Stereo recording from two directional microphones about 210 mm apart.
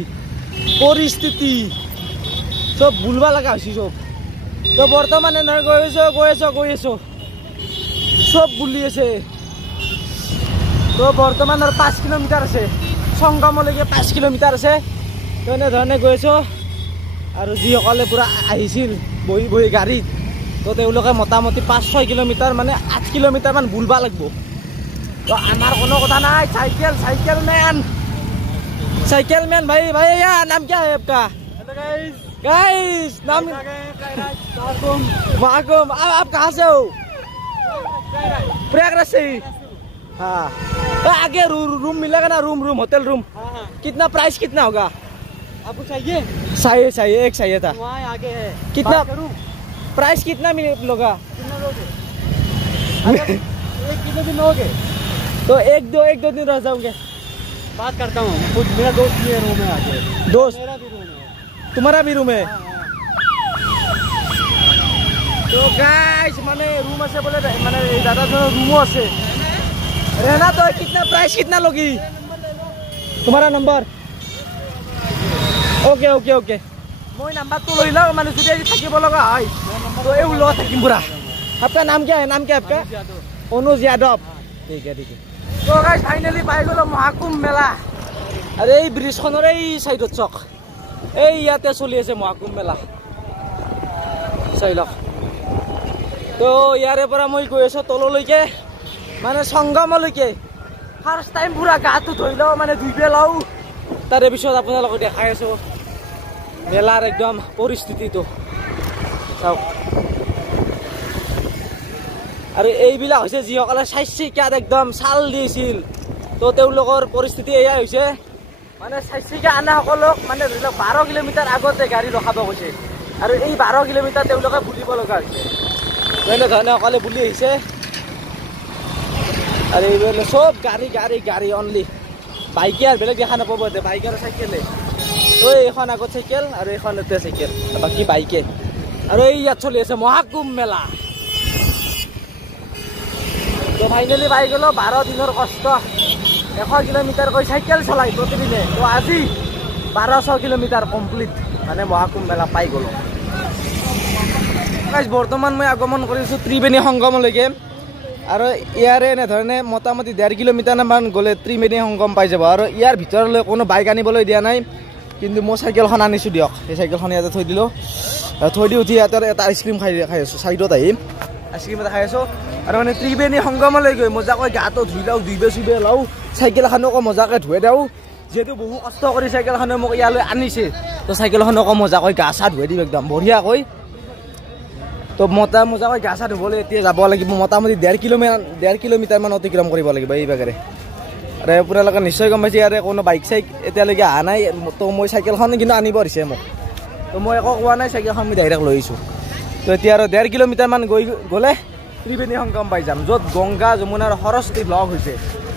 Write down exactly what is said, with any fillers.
পৰিস্থিতি চব বুলবা লগা হৈছে চব তো বৰ্তমান এনেকৈ গৈ আছো গৈ আছো গৈ আছো চব বুলি আছে তো বৰ্তমান আৰু পাঁচ কিলোমিটাৰ আছে সংগমলৈকে পাঁচ কিলোমিটাৰ আছে তো এনেধৰণে গৈ আছো আৰু যিসকলে পুৰা আহিছিল বহি বহি গাড়ীত তো তেওঁলোকে মোটামুটি পাঁচ ছয় কিলোমিটাৰ মানে আঠ কিলোমিটাৰমান বুলবা লাগিব তো আমাৰ কোনো কথা নাই cycle cycle man cycle man भाई भाई यार नाम क्या है आपका गाइस गाइस नाम वाकुम आप आप कहाँ से हो प्रयागराज से हाँ तो आगे रू, रूम मिलेगा ना रूम रूम होटल रूम हाँ। कितना प्राइस कितना होगा आपको चाहिए चाहिए चाहिए एक चाहिए था वहाँ आगे है कितना प्राइस कितना मिलेगा एक किलो दिन लोगे तो एक दो एक दो दिन रह जाओगे बात करता हूँ कुछ मेरा दोस्त भी है रूम में आके दोस्त मेरा भी रूम है तुम्हारा भी रूम है तो गाइस माने रूम আছে বলে মানে এই দাদাজনৰ रूम আছে रहना तो कितना प्राइस कितना लोगी तुम्हारा नंबर ओके ओके ओके মই নাম্বারটো লৈ লও মানে যদি আজি থাকিব লগা হয় তো এই ল থাকিম পুরা आपका नाम क्या है नाम क्या आपका अनुज यादव ठीक है ठीक है तो गाइस फाइनली पाई गलो महाकुंभ मेला अरे এই ব্রিজখনৰ এই সাইডত চক এই ইয়াতে চলি আছে মহাকুম্ভ মেলা চাইলক তো ইয়াৰে পৰা মই গৈ আছো তললৈকে মানে সংগমলৈকে ফাৰ্স্ট টাইম পুৰা গাটো ধুই লও মানে ধুই পেলাও তাৰে পিছত আপোনালোকক দেখাই আছো মেলাৰ একদম পৰিস্থিতিটো চাওক আৰু এইবিলাক হৈছে যিসকলে স্বাস্থ্য কাৰ্ড একদম চাল দিছিল তো তেওঁলোকৰ পৰিস্থিতি এয়া হৈছে মানে স্বাস্থ্য আনা সকলক মানে ধৰি লওক বাৰ কিলোমিটাৰ আগতে গাড়ী ৰখাব কৈছে আৰু এই বাৰ কিলোমিটাৰ তেওঁলোকে বুলিব লগা হৈছে এনেধৰণে সকলে বুলি আহিছে আৰু এইবিলাক চব গাড়ী গাড়ী গাড়ী অনলি বাইকে আৰু বেলেগ দেখা নাপাব বাইক আৰু চাইকেলে তো এইখন আগত চাইকেল আৰু এইখন এতে চাইকেল বাকী বাইকে আৰু এই ইয়াত চলি আছে মহাকুম্ভ মেলা তো ফাইনালি পাই গলো বাৰ দিনৰ কষ্ট এশ কিলোমিটাৰকৈ চাইকেল চলাই প্ৰতিদিনে তো আজি বাৰশ কিলোমিটাৰ কমপ্লিট মানে মহাকুম্ভ মেলা পাই গলো গাইস বৰ্তমান মই আগমন কৰিছো ত্ৰিবেণী সংগমলৈকে আৰু ইয়াৰে এনেধৰণে মোটামুটি ডেৰ কিলোমিটাৰমান গ'লে ত্ৰিবেণী সংগম পাই যাব আৰু ইয়াৰ ভিতৰলৈ কোনো বাইক আনিবলৈ দিয়া নাই কিন্তু মই চাইকেলখন আনিছো দিয়ক এই চাইকেলখন ইয়াতে থৈ দিলো থৈ দি উঠি ইয়াতে এটা আইচক্ৰীম খাই খাই আছো চাইডত আহি আইচক্ৰীম এটা খাই আছো আৰু মানে ত্ৰিবেণী সংগমলৈ গৈ মজাকৈ গাটো ধুই লওঁ ধুই বেচিবে লওঁ চাইকেলখনকো মজাকৈ ধুই দিওঁ যিহেতু বহু কষ্ট কৰি চাইকেলখনে মোক ইয়ালৈ আনিছে তো চাইকেলখনকো মজাকৈ গা চা ধুই দিম একদম বঢ়িয়াকৈ তো মতা মজাকৈ গা চা ধুবলৈ এতিয়া যাব লাগিব মোটামুটি ডেৰ কিলোমিটাৰ ডেৰ কিলোমিটাৰমান অতিক্ৰম কৰিব লাগিব এই বাগেৰে আৰু আপোনালোকে নিশ্চয় গম পাইছে ইয়াৰে কোনো বাইক চাইক এতিয়ালৈকে অহা নাই তো মই চাইকেলখন কিন্তু আনিব দিছে মোক তো মই একো কোৱা নাই চাইকেলখন মই ডাইৰেক্ট লৈ আহিছোঁ তো এতিয়া আৰু ডেৰ কিলোমিটাৰমান গৈ গ'লে ত্ৰিবেণী সংগম পাই যাম য'ত গংগা যমুনাৰ সৰস্বতী লগ হৈছে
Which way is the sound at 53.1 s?
40° right (ahead or behind).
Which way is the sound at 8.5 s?
20° right (ahead or behind).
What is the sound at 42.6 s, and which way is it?
Speech, 35° right (ahead or behind).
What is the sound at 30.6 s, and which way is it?
Speech, 20° right (ahead or behind).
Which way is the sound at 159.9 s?
15° right (ahead or behind).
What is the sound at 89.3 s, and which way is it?
Speech, 30° right (ahead or behind).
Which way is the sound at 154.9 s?
Centre (ahead or behind).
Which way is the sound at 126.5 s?
25° right (ahead or behind).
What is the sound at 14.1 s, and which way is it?
Speech, 15° right (ahead or behind).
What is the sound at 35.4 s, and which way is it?
Speech, 35° right (ahead or behind).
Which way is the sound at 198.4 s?
25° left (ahead or behind).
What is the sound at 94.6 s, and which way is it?
Speech, 25° right (ahead or behind).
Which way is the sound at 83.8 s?
35° right (ahead or behind).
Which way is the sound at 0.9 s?
15° right (ahead or behind).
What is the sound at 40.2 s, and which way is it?
Speech, 20° right (ahead or behind).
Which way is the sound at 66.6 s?
30° left (ahead or behind).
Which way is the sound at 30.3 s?
35° right (ahead or behind).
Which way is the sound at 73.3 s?
30° right (ahead or behind).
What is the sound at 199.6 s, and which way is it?
A man's voice, 5° right (ahead or behind).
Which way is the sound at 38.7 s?
45° right (ahead or behind).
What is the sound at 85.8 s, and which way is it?
Speech, 5° left (ahead or behind).